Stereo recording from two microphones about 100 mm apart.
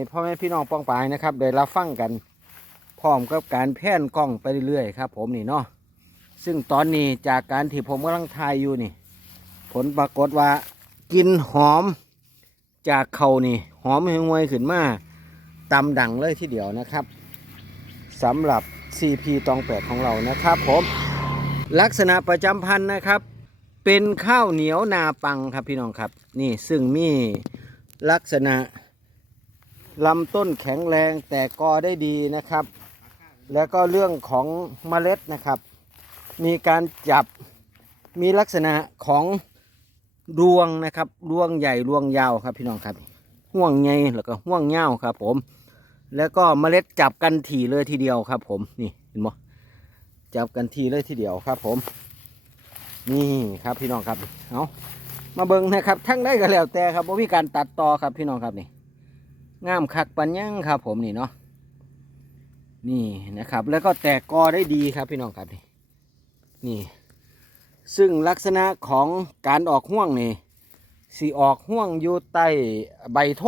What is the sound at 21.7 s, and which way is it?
Speech, 40° right (ahead or behind).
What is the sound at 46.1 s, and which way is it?
Speech, 35° right (ahead or behind).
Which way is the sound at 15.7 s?
35° right (ahead or behind).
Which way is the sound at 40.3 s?
30° right (ahead or behind).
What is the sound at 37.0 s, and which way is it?
Speech, 25° right (ahead or behind).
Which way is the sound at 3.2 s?
20° right (ahead or behind).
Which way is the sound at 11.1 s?
40° right (ahead or behind).